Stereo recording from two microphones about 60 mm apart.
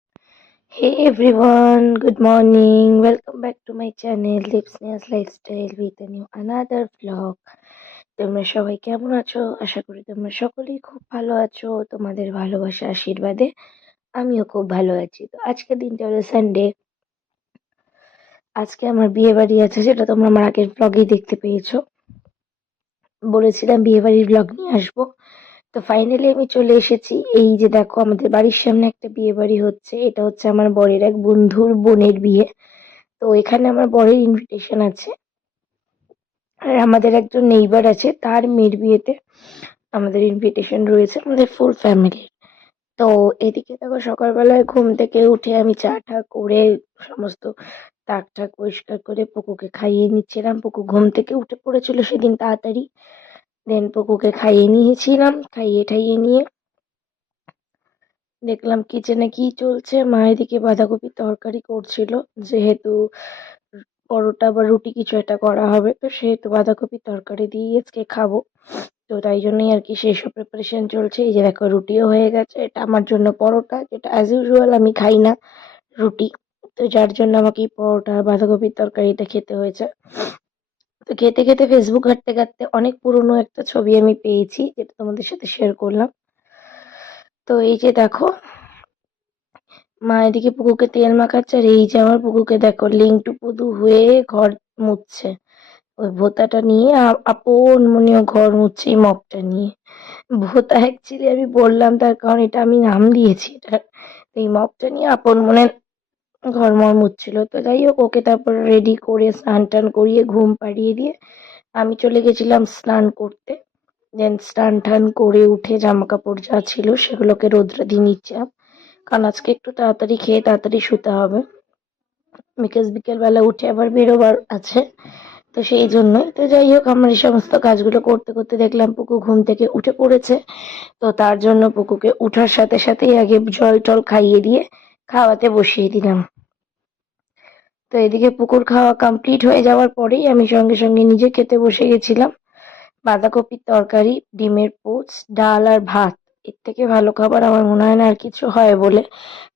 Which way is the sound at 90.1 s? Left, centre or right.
Left.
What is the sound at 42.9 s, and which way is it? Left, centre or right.
Speech, left.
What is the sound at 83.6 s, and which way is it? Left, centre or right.
Speech, left.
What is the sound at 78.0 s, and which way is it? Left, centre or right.
Speech, left.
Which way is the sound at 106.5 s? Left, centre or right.
Left.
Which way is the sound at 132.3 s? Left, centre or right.
Left.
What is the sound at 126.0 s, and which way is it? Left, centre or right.
Speech, left.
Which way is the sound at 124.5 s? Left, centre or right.
Left.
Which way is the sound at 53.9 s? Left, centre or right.
Left.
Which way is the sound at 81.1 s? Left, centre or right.
Left.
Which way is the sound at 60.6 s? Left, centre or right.
Left.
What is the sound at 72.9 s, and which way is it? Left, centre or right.
Speech, left.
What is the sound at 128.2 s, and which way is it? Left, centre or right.
A woman's voice, left.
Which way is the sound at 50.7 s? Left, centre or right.
Left.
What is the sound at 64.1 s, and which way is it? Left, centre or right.
Speech, left.